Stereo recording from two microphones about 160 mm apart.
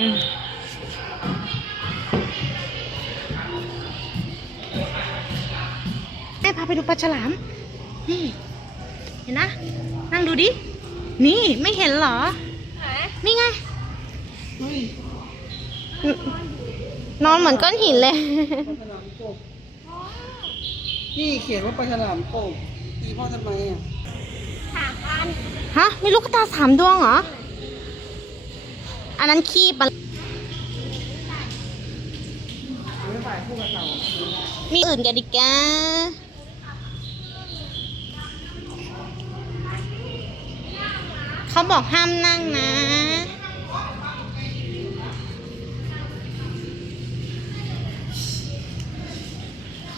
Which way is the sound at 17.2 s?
10° left (ahead or behind).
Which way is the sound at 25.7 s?
10° left (ahead or behind).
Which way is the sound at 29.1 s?
20° left (ahead or behind).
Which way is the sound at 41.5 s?
5° left (ahead or behind).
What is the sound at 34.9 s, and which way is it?
A woman's voice, 10° left (ahead or behind).